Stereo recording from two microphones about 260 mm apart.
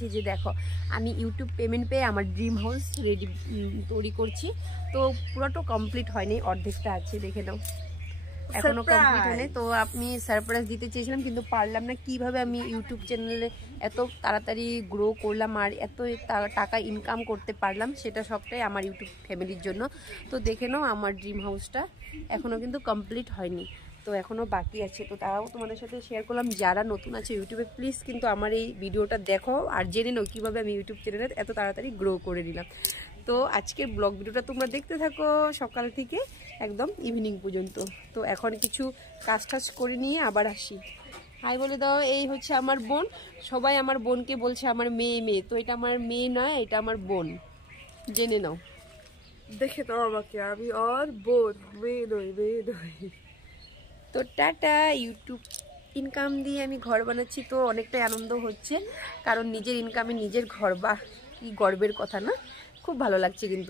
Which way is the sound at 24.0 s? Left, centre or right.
Centre.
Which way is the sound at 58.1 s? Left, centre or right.
Right.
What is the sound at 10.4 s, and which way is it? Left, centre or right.
Speech, centre.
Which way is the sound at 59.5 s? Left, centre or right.
Centre.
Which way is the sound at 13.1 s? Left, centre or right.
Centre.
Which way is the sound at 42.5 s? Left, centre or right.
Centre.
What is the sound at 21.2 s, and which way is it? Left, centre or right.
A woman's voice, centre.